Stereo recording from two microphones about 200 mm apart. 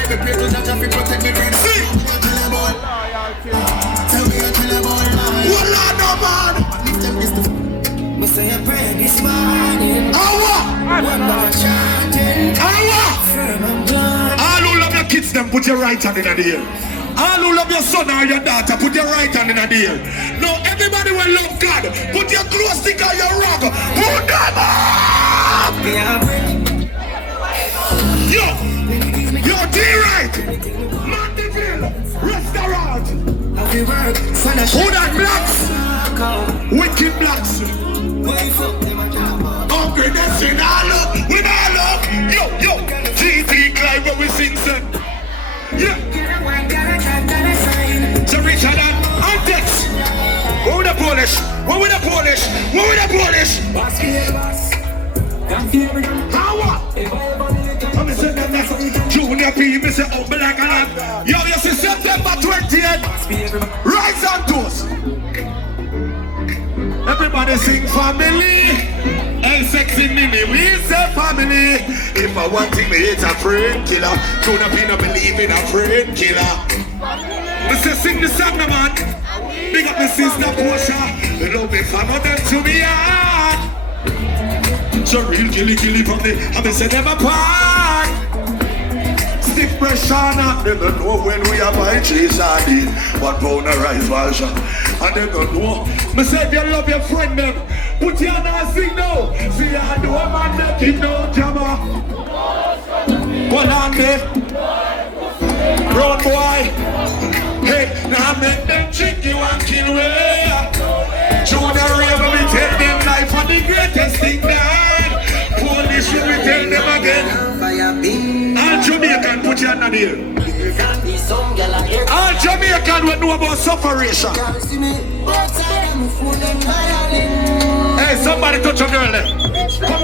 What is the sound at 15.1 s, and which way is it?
Speech, 45° right (ahead or behind).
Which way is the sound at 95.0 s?
20° left (ahead or behind).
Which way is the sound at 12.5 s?
10° right (ahead or behind).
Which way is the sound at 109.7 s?
30° left (ahead or behind).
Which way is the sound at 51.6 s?
25° right (ahead or behind).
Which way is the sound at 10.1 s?
25° right (ahead or behind).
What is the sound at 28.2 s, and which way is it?
Music, 35° left (ahead or behind).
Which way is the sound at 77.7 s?
60° left (ahead or behind).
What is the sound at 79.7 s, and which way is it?
Speech, 50° left (ahead or behind).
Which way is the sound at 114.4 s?
45° right (ahead or behind).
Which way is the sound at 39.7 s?
25° left (ahead or behind).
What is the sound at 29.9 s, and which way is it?
Music, 50° left (ahead or behind).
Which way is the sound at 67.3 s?
20° right (ahead or behind).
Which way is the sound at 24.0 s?
Centre (ahead or behind).